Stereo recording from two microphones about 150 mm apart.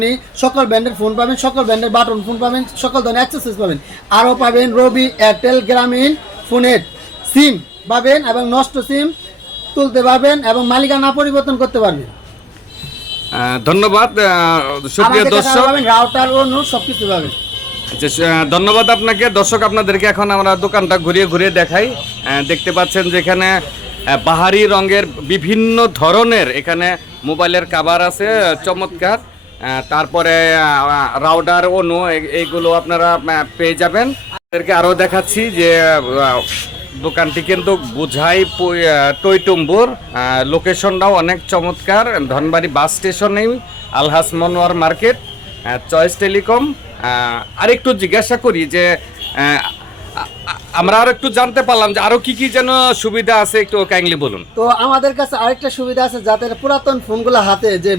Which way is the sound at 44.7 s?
10° left (ahead or behind).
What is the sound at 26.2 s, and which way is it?
Speech, 5° left (ahead or behind).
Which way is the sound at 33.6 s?
10° left (ahead or behind).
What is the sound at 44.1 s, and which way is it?
A man's voice, 35° left (ahead or behind).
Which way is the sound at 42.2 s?
25° left (ahead or behind).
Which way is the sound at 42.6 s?
5° left (ahead or behind).